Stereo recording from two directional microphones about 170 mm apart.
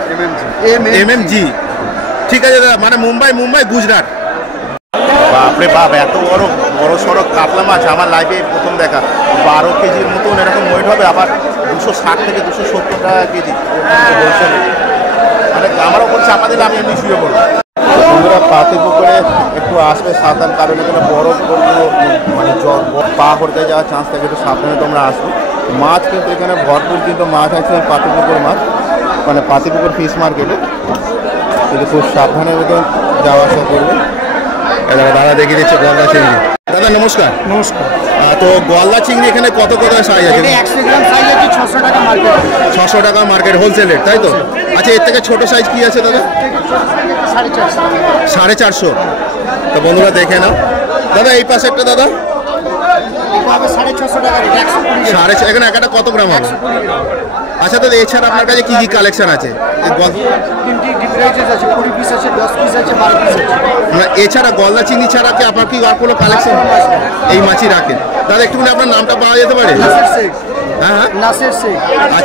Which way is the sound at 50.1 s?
85° left.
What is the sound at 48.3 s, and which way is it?
Speech, 90° left.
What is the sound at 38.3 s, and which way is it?
Speech, 55° left (ahead or behind).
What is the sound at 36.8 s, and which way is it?
Chatter, 90° left.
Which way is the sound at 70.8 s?
90° left.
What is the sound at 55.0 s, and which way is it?
Speech, 90° left.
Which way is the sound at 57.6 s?
90° left.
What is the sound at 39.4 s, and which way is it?
Speech, 90° left.